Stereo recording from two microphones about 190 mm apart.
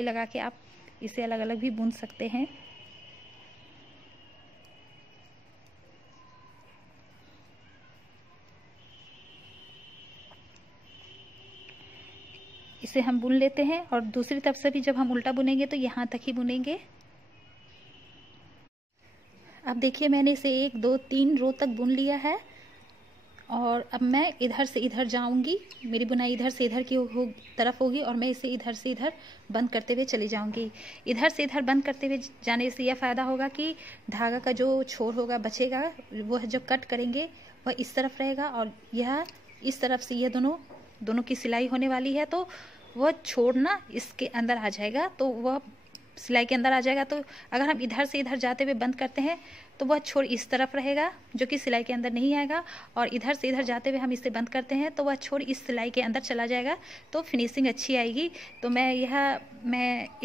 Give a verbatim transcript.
लगा के आप इसे अलग अलग भी बुन सकते हैं। इसे हम बुन लेते हैं और दूसरी तरफ से भी जब हम उल्टा बुनेंगे तो यहाँ तक ही बुनेंगे। अब देखिए मैंने इसे एक दो तीन रो तक बुन लिया है और अब मैं इधर से इधर जाऊंगी। मेरी बुनाई इधर से इधर की हो, हो, तरफ होगी और मैं इसे इधर से इधर बंद करते हुए चली जाऊंगी। इधर से इधर बंद करते हुए जाने से यह फ़ायदा होगा कि धागा का जो छोर होगा बचेगा, वह जब कट करेंगे वह इस तरफ रहेगा और यह इस तरफ से, यह दोनों दोनों की सिलाई होने वाली है तो वह छोड़ना इसके अंदर आ जाएगा, तो वह सिलाई के अंदर आ जाएगा। तो अगर हम इधर से इधर जाते हुए बंद करते हैं तो वह छोर इस तरफ रहेगा जो कि सिलाई के अंदर नहीं आएगा, और इधर से इधर जाते हुए हम इसे बंद करते हैं तो वह छोर इस सिलाई के अंदर चला जाएगा, तो फिनिशिंग अच्छी आएगी। तो मैं यह मैं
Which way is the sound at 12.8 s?
5° right (ahead or behind).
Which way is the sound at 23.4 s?
25° right (ahead or behind).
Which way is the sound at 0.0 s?
5° right (ahead or behind).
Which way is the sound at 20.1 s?
20° right (ahead or behind).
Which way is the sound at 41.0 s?
5° right (ahead or behind).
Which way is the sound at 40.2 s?
25° right (ahead or behind).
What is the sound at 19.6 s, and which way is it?
A woman's voice, 15° right (ahead or behind).